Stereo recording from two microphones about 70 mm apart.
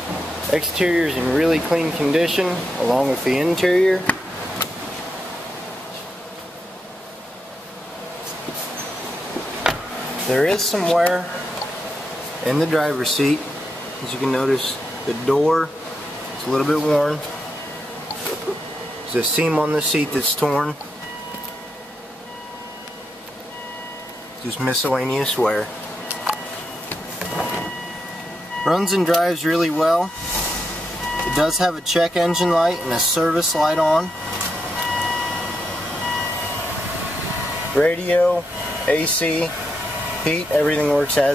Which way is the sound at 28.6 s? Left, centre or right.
Centre.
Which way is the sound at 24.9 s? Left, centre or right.
Centre.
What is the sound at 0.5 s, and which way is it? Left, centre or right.
Speech, centre.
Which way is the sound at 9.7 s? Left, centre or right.
Centre.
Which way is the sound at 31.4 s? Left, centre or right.
Centre.